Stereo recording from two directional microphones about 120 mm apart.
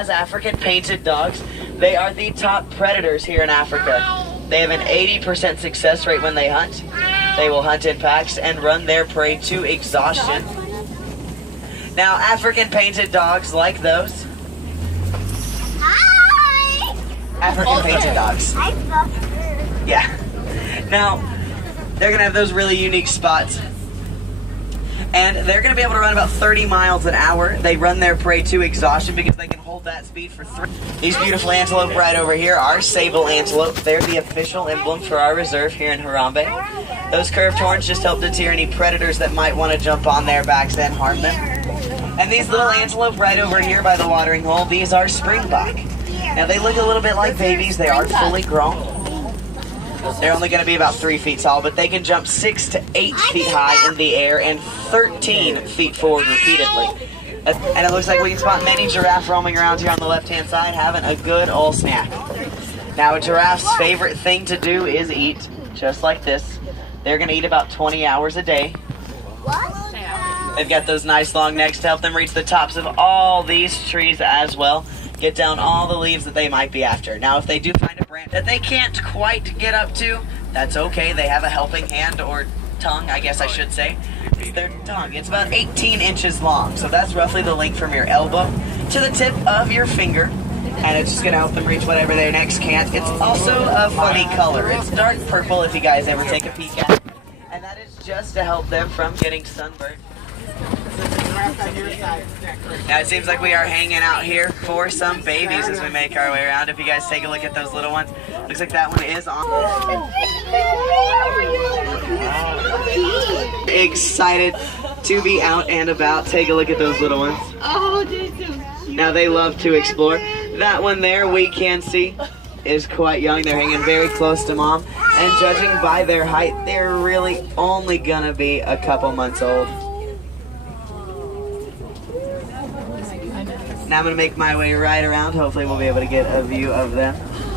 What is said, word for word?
As African painted dogs, they are the top predators here in Africa. They have an eighty percent success rate when they hunt. They will hunt in packs and run their prey to exhaustion. Now, African painted dogs like those. Hi! African painted dogs. Yeah. Now, they're going to have those really unique spots. And they're going to be able to run about thirty miles an hour. They run their prey to exhaustion because they can hold that speed for three. These beautiful antelope right over here are sable antelope. They're the official emblem for our reserve here in Harambe. Those curved horns just help deter any predators that might want to jump on their backs and harm them. And these little antelope right over here by the watering hole, these are springbuck. Now they look a little bit like babies. They are fully grown. They're only going to be about three feet tall, but they can jump six to eight feet high in the air and thirteen feet forward repeatedly. And it looks like we can spot many giraffe roaming around here on the left-hand side having a good old snack. Now, a giraffe's favorite thing to do is eat, just like this. They're going to eat about twenty hours a day. They've got those nice long necks to help them reach the tops of all these trees as well. Get down all the leaves that they might be after. Now, if they do find a branch that they can't quite get up to, that's okay. They have a helping hand or tongue, I guess I should say. It's their tongue. It's about eighteen inches long, so that's roughly the length from your elbow to the tip of your finger, and it's just going to help them reach whatever their necks can't. It's also a funny color. It's dark purple if you guys ever take a peek at it, and that is just to help them from getting sunburned. Now it seems like we are hanging out here for some babies as we make our way around. If you guys take a look at those little ones, looks like that one is on. Excited to be out and about. Take a look at those little ones. Now they love to explore. That one there we can see is quite young. They're hanging very close to mom, and judging by their height, they're really only gonna be a couple months old. Now I'm going to make my way right around. Hopefully we'll be able to get a view of them.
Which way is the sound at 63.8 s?
20° right (ahead or behind).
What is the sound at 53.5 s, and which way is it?
Speech, 50° right (ahead or behind).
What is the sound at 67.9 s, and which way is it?
Speech, 40° right (ahead or behind).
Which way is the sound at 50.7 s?
30° right (ahead or behind).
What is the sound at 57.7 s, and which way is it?
Speech, 35° right (ahead or behind).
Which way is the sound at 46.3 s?
45° right (ahead or behind).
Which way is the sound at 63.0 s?
10° right (ahead or behind).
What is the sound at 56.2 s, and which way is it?
Speech, 70° right (ahead or behind).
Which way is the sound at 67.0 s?
50° right (ahead or behind).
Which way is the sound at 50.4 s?
45° right (ahead or behind).